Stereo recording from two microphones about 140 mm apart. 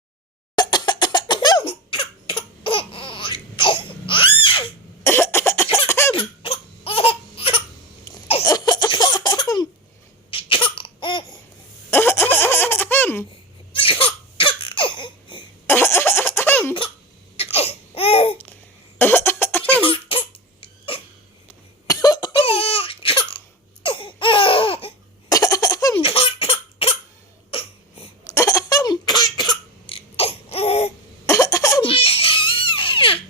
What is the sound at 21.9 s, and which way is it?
Cough, 25° left (ahead or behind).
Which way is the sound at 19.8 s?
40° left (ahead or behind).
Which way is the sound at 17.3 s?
45° left (ahead or behind).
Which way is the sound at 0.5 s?
30° left (ahead or behind).